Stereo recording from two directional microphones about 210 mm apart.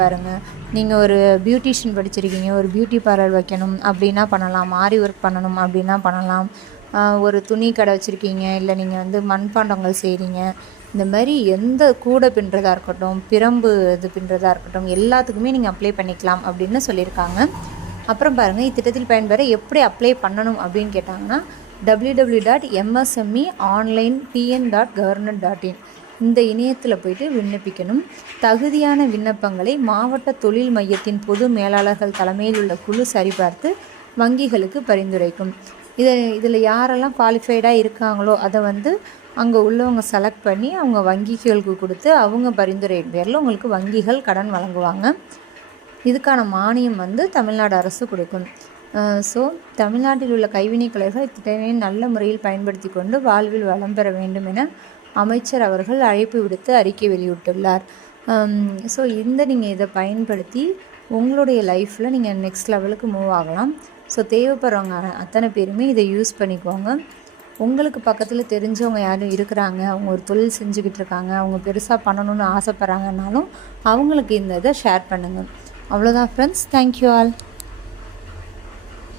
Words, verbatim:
பாருங்கள். நீங்கள் ஒரு பியூட்டிஷியன் படிச்சிருக்கீங்க, ஒரு பியூட்டி பார்லர் வைக்கணும் அப்படின்னா பண்ணலாம். ஆரி ஒர்க் பண்ணணும் அப்படின்னா பண்ணலாம். ஒரு துணி கடை வச்சுருக்கீங்க, இல்லை நீங்கள் வந்து மண்பாண்டங்கள் செய்கிறீங்க, இந்த மாதிரி எந்த கூடை பின்னுறதா இருக்கட்டும், பிரம்பு இது பின்னுறதா இருக்கட்டும், எல்லாத்துக்குமே நீங்கள் அப்ளை பண்ணிக்கலாம் அப்படின்னு சொல்லியிருக்காங்க. அப்புறம் பாருங்கள், இத்திட்டத்தில் பயன்பெற எப்படி அப்ளை பண்ணணும் அப்படின்னு கேட்டாங்கன்னா W W dot MSME online TN dot government dot in இந்த இணையத்தில் போய்ட்டு விண்ணப்பிக்கணும். தகுதியான விண்ணப்பங்களை மாவட்ட தொழில் மையத்தின் பொது மேலாளர்கள் தலைமையில் உள்ள குழு சரிபார்த்து வங்கிகளுக்கு பரிந்துரைக்கும். இதை இதில் யாரெல்லாம் குவாலிஃபைடாக இருக்காங்களோ அதை வந்து அங்கே உள்ளவங்க செலக்ட் பண்ணி அவங்க வங்கிகளுக்கு கொடுத்து அவங்க பரிந்துரை பேரில் உங்களுக்கு வங்கிகள் கடன் வழங்குவாங்க. இதுக்கான மானியம் வந்து தமிழ்நாடு அரசு கொடுக்கும். ஸோ தமிழ்நாட்டில் உள்ள கைவினைக் கலைகள் இத்திட்டத்தை நல்ல முறையில் பயன்படுத்தி கொண்டு வாழ்வில் வளம் பெற வேண்டும் என அமைச்சர் அவர்கள் அழைப்பு விடுத்து அறிக்கை வெளியிட்டுள்ளார். ஸோ இந்த நீங்கள் இதை பயன்படுத்தி உங்களுடைய லைஃப்பில் நீங்கள் நெக்ஸ்ட் லெவலுக்கு மூவ் ஆகலாம். ஸோ தேவைப்படுறவங்க அத்தனை பேருமே இதை யூஸ் பண்ணிக்கோங்க. உங்களுக்கு பக்கத்தில் தெரிஞ்சவங்க யாரும் இருக்கிறாங்க, அவங்க ஒரு தொழில் செஞ்சுக்கிட்டு இருக்காங்க, அவங்க பெருசாக பண்ணணுன்னு ஆசைப்பட்றாங்கன்னாலும் அவங்களுக்கு இந்த இதை ஷேர் பண்ணுங்கள். அவ்வளோதான் ஃப்ரெண்ட்ஸ். Thank you all.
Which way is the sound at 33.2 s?
45° right (ahead or behind).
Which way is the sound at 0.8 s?
45° right (ahead or behind).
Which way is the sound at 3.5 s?
50° right (ahead or behind).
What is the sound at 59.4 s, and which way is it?
A woman's voice, 45° right (ahead or behind).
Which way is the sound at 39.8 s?
45° right (ahead or behind).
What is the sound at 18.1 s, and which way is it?
Speech, 45° right (ahead or behind).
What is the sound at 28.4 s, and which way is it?
A woman's voice, 45° right (ahead or behind).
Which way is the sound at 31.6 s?
45° right (ahead or behind).